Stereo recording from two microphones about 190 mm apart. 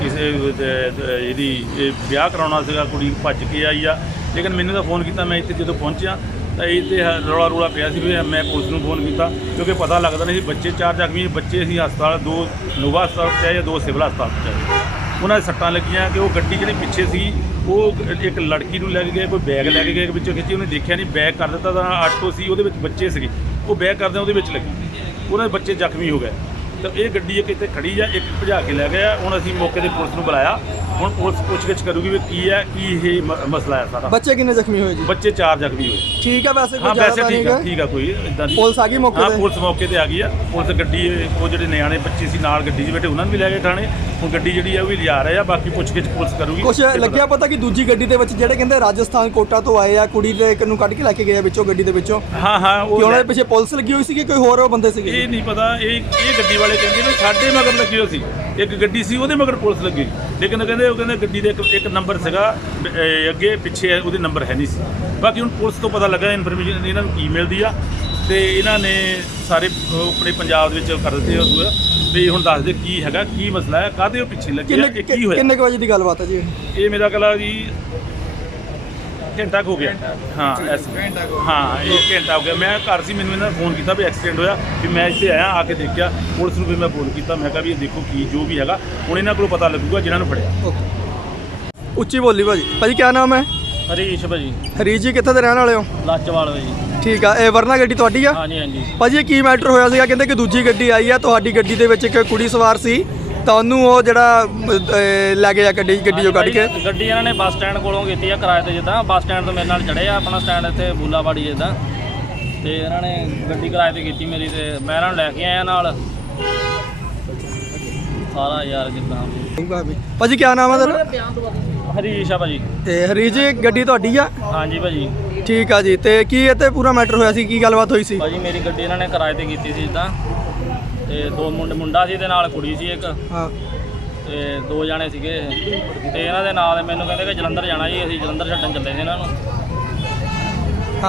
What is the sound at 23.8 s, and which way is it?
Speech, centre (ahead or behind).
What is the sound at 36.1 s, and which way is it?
Speech, 25° right (ahead or behind).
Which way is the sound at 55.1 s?
Centre (ahead or behind).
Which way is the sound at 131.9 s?
Centre (ahead or behind).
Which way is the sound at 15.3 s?
5° right (ahead or behind).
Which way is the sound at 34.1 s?
25° right (ahead or behind).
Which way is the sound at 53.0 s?
30° right (ahead or behind).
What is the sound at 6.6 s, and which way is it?
Speech, 5° right (ahead or behind).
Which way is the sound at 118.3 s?
Centre (ahead or behind).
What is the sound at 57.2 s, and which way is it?
Speech, 5° right (ahead or behind).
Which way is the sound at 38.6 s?
25° right (ahead or behind).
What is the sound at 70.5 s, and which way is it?
Speech, centre (ahead or behind).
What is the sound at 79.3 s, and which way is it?
Speech, 5° right (ahead or behind).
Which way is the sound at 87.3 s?
Centre (ahead or behind).